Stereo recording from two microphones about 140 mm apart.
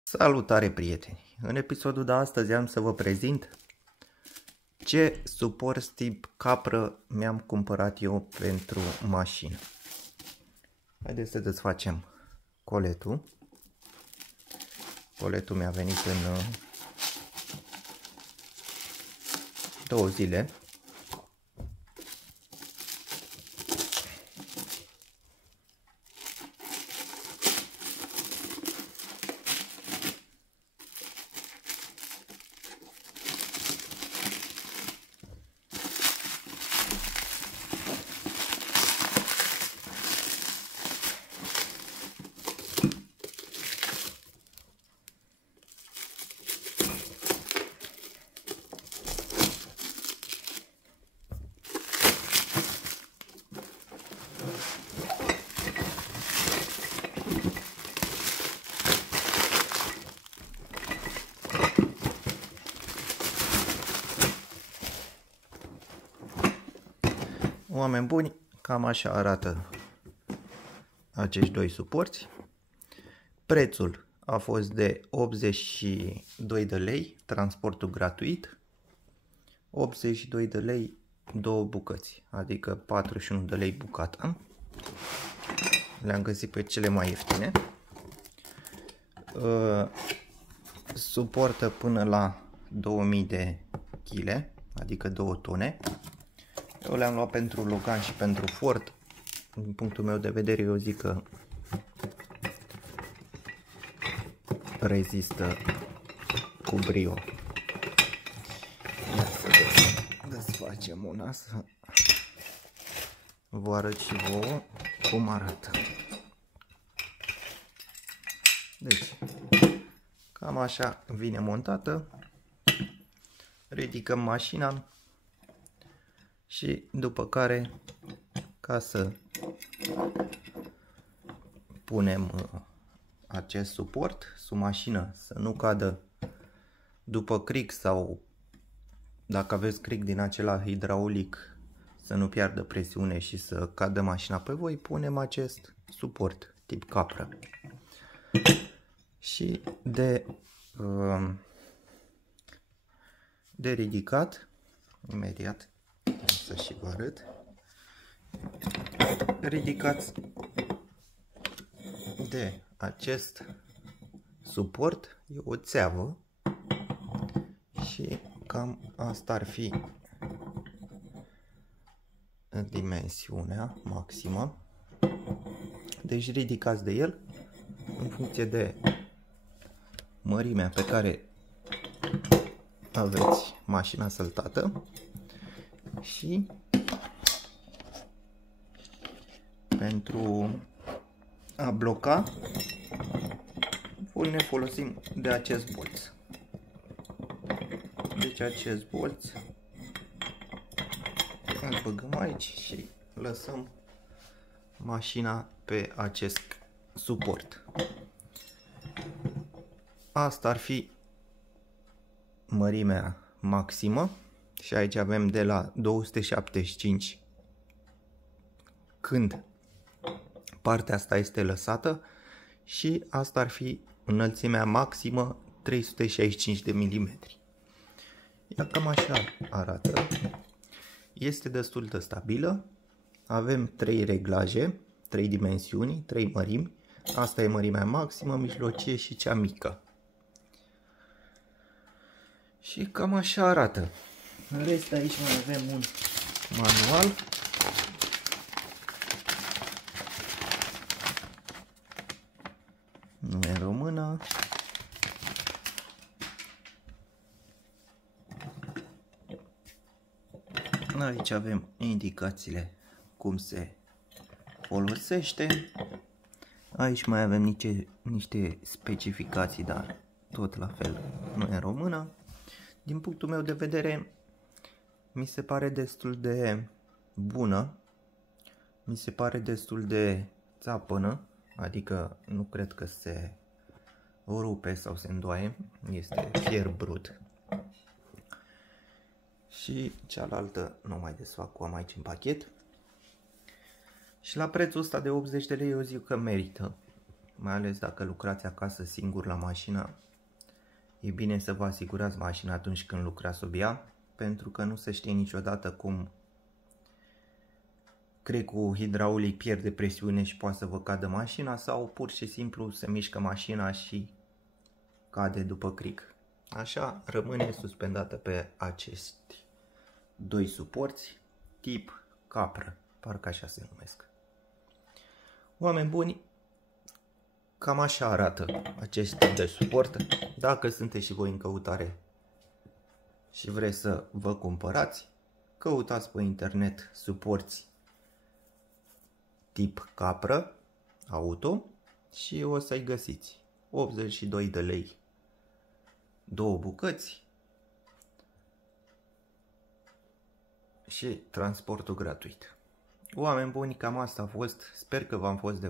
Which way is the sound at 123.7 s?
Centre (ahead or behind).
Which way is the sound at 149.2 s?
25° right (ahead or behind).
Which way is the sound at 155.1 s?
5° right (ahead or behind).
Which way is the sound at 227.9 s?
15° right (ahead or behind).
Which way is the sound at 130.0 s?
10° right (ahead or behind).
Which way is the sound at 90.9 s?
35° right (ahead or behind).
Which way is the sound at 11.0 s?
35° left (ahead or behind).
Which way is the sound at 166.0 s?
15° left (ahead or behind).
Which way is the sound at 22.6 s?
Centre (ahead or behind).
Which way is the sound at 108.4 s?
5° left (ahead or behind).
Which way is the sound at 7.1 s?
20° right (ahead or behind).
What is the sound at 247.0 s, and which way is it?
Typewriter, 30° right (ahead or behind).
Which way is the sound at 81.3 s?
10° right (ahead or behind).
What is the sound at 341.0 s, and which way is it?
Speech, 35° right (ahead or behind).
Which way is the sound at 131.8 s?
10° right (ahead or behind).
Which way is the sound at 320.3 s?
30° right (ahead or behind).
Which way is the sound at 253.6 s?
30° right (ahead or behind).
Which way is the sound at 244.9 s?
90° right.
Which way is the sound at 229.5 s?
20° right (ahead or behind).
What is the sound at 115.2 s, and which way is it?
Speech, 15° right (ahead or behind).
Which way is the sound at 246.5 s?
50° right (ahead or behind).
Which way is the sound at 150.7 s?
15° right (ahead or behind).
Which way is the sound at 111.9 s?
55° left (ahead or behind).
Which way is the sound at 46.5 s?
10° left (ahead or behind).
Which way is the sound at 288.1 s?
20° right (ahead or behind).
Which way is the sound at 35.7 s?
5° left (ahead or behind).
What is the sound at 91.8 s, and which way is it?
Speech, 20° right (ahead or behind).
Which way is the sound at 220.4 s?
Centre (ahead or behind).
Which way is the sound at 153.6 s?
15° right (ahead or behind).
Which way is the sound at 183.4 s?
30° right (ahead or behind).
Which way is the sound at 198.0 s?
10° left (ahead or behind).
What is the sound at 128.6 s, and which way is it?
Speech, 30° right (ahead or behind).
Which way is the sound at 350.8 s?
15° right (ahead or behind).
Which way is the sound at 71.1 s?
5° left (ahead or behind).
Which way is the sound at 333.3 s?
25° right (ahead or behind).